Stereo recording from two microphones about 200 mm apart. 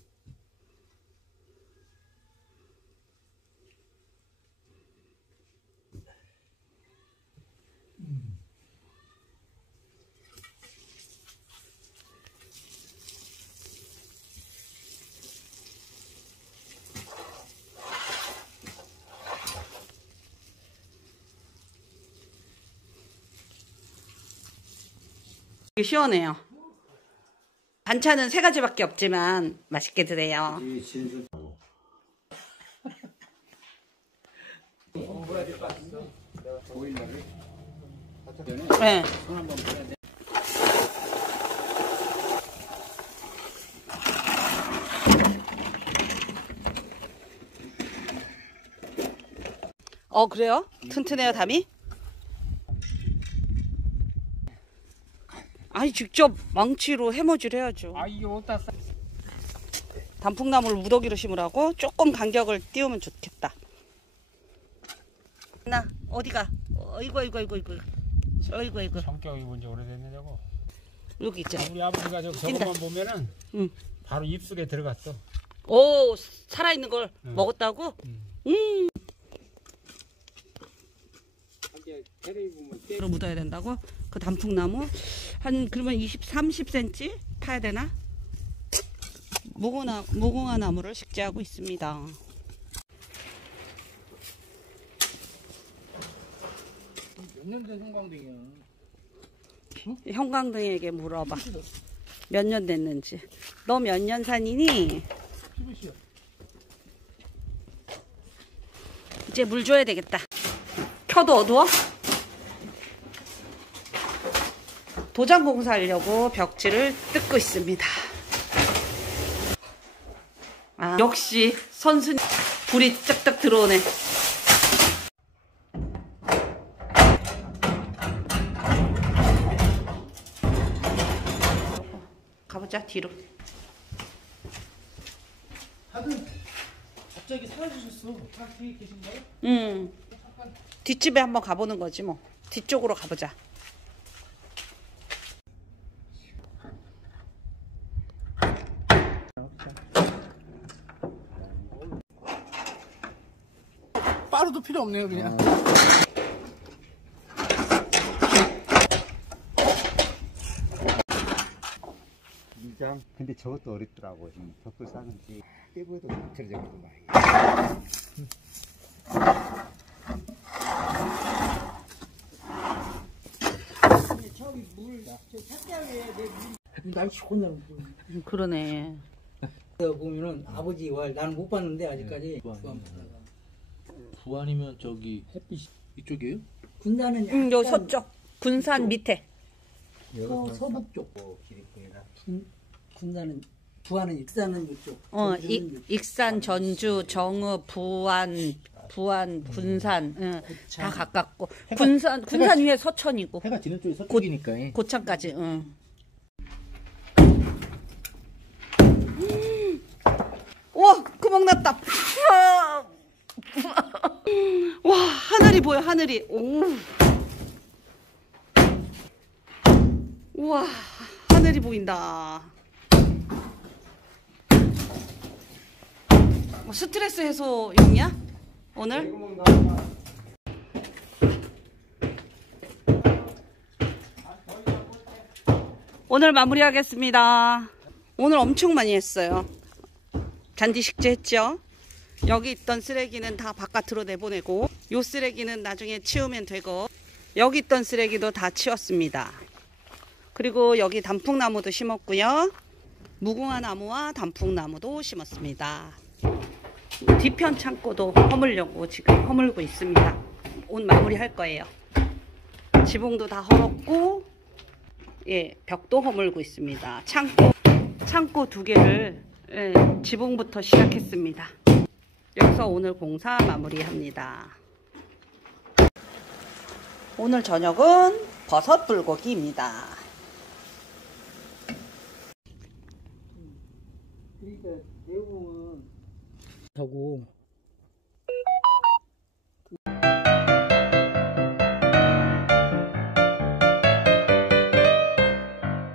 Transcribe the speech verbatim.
시원해요. 반찬은 세 가지밖에 없지만 맛있게 드세요. 네. 어 그래요? 튼튼해요 담이? 아니 직접 망치로 해머질 해야죠. 아 이게 어디다 싸? 단풍나무를 무더기로 심으라고? 조금 간격을 띄우면 좋겠다. 나 어디가? 어이구 어이구 어이구 어이구 어이구 어이구 성격이 뭔지 오래됐네 저거. 여기 있잖아. 우리 아버지가 저 저것만 보면은 응. 바로 입속에 들어갔어. 오 살아있는 걸 응. 먹었다고? 응. 음. 로 묻어야 된다고? 그 단풍나무 한 그러면 이십, 삼십 센티미터 파야 되나? 무궁화, 무궁화 나무를 식재하고 있습니다. 몇 년 된 형광등이야? 어? 형광등에게 물어봐. 몇 년 됐는지. 너 몇 년 산이니? 이제 물 줘야 되겠다. 켜도 어두워? 도장 공사하려고 벽지를 뜯고 있습니다. 아, 역시 선수님 불이 쩍쩍 들어오네. 가보자 뒤로. 다들 갑자기 사라지셨어. 다 뒤에 계신가요? 응. 잠깐. 뒷집에 한번 가보는 거지 뭐. 뒤쪽으로 가보자. 빠루도 필요 없네요 그냥. 이장 근데 저것도 어렵더라고요. 벽돌 싸는지 떼보여도 틀어졌거든 말이야. 근데 저기 물 저 찻자리에 날 시원해. 그러네. 보면은 아버지 월 나는 못 봤는데 아직까지. 네. 부안이면 저기 햇빛 이쪽이에요? 군산은 응, 요 서쪽 군산 밑에 서, 서북쪽. 군, 군산은 부안은 익산은 이쪽. 어, 익, 익산, 전주, 정읍, 부안, 부안, 군산 응, 다 가깝고 해가, 군산 군산 해가, 위에 서천이고 해가 지는 쪽이 서쪽이니까 고, 고창까지. 응. 음. 와 구멍 났다. 와 하늘이 보여 하늘이. 오. 우와 하늘이 보인다. 뭐 스트레스 해소용이야 오늘? 오늘 마무리하겠습니다. 오늘 엄청 많이 했어요. 잔디 식재했죠. 여기 있던 쓰레기는 다 바깥으로 내보내고 요 쓰레기는 나중에 치우면 되고 여기 있던 쓰레기도 다 치웠습니다. 그리고 여기 단풍나무도 심었고요. 무궁화 나무와 단풍나무도 심었습니다. 뒤편 창고도 허물려고 지금 허물고 있습니다. 오늘 마무리 할 거예요. 지붕도 다 헐었고 예, 벽도 허물고 있습니다. 창고 창고 두 개를 예, 지붕부터 시작했습니다. 여기서 오늘 공사 마무리합니다. 오늘 저녁은 버섯 불고기입니다. 그러니까 내용은 하고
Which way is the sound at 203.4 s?
35° left (ahead or behind).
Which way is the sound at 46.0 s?
40° left (ahead or behind).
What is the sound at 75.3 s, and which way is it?
Speech, 5° right (ahead or behind).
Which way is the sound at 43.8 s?
15° left (ahead or behind).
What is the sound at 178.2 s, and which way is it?
Speech, 10° left (ahead or behind).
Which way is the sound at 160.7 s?
50° right (ahead or behind).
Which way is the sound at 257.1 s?
5° left (ahead or behind).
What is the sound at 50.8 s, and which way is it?
Speech, 5° left (ahead or behind).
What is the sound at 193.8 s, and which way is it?
Speech, 35° left (ahead or behind).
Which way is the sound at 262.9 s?
5° right (ahead or behind).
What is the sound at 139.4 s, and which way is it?
Speech, centre (ahead or behind).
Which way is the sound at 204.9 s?
5° left (ahead or behind).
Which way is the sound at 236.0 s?
5° left (ahead or behind).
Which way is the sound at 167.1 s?
Centre (ahead or behind).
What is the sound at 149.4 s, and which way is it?
Door, 60° right (ahead or behind).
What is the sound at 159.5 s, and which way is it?
Dishes, 50° right (ahead or behind).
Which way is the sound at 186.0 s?
50° left (ahead or behind).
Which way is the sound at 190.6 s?
45° left (ahead or behind).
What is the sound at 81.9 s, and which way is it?
Speech, 50° left (ahead or behind).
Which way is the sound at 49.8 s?
Centre (ahead or behind).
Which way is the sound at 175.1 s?
30° right (ahead or behind).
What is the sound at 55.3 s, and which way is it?
Speech, centre (ahead or behind).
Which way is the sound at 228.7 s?
Centre (ahead or behind).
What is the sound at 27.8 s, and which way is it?
Speech, 5° left (ahead or behind).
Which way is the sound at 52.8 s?
60° left (ahead or behind).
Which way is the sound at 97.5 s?
60° right (ahead or behind).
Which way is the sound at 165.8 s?
50° right (ahead or behind).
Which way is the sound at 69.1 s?
25° right (ahead or behind).